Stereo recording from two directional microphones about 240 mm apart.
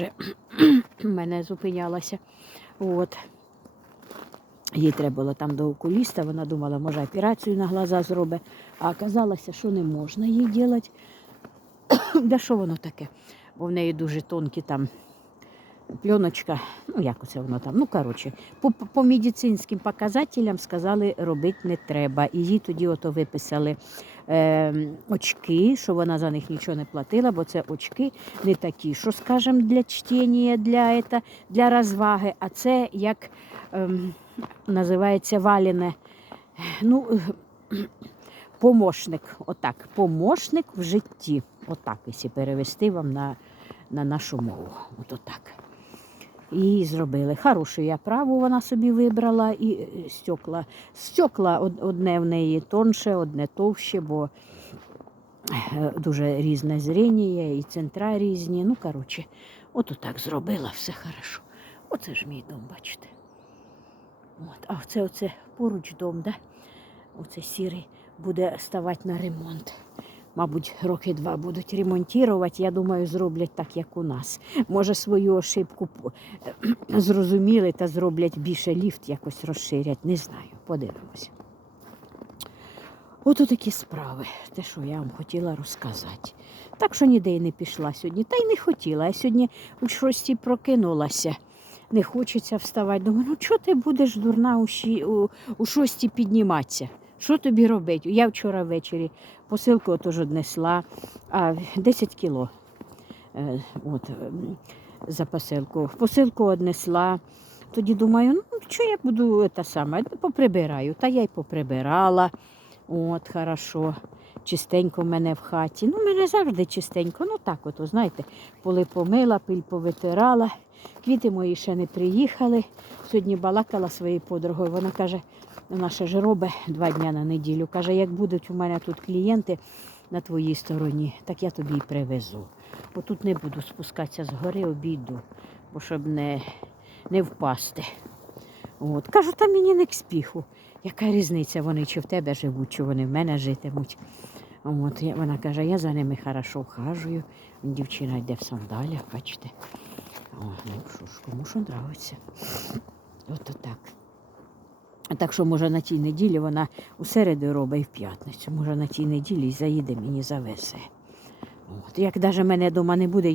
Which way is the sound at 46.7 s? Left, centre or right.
Centre.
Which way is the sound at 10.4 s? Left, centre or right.
Centre.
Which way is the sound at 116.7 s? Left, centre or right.
Centre.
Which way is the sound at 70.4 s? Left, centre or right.
Centre.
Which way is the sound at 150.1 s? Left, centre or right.
Centre.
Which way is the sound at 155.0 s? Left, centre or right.
Centre.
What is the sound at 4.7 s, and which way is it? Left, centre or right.
Speech, centre.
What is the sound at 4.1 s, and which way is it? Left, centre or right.
Biting, centre.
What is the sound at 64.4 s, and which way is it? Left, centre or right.
Speech, centre.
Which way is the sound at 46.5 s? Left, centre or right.
Centre.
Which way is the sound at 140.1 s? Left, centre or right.
Centre.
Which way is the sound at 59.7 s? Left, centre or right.
Centre.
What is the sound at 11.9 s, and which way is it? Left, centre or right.
Speech, centre.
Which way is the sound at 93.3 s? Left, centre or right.
Centre.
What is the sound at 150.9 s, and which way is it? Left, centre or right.
Speech, centre.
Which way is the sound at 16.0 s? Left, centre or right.
Centre.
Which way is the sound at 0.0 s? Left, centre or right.
Centre.